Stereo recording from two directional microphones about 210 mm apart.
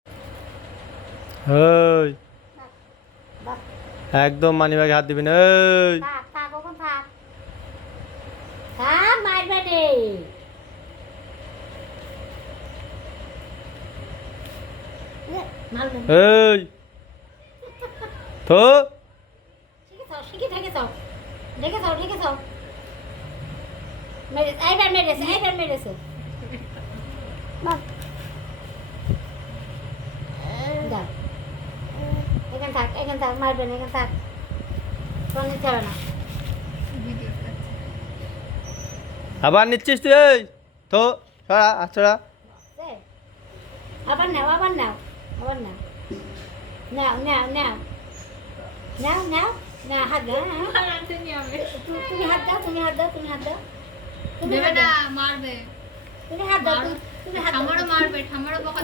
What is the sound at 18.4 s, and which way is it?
Speech, 15° left (ahead or behind).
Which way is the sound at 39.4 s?
10° left (ahead or behind).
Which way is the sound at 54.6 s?
40° right (ahead or behind).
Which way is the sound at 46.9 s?
30° right (ahead or behind).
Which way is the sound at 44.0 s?
30° right (ahead or behind).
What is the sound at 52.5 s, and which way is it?
A woman's voice, 35° right (ahead or behind).